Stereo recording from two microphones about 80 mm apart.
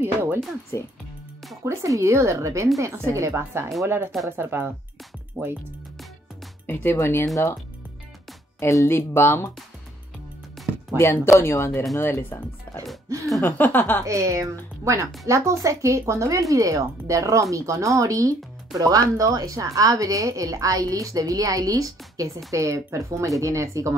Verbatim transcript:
¿Video de vuelta? Sí. Oscurece el video de repente, no sí. sé qué le pasa. Igual ahora está resarpado. Wait. Estoy poniendo el lip balm bueno, de Antonio Banderas, no de Alessandro. eh, bueno, la cosa es que cuando veo el video de Romy con Ori probando, ella abre el Eilish de Billie Eilish, que es este perfume que tiene así como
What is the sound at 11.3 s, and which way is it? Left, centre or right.
Speech, left.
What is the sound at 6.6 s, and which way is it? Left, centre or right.
Speech, left.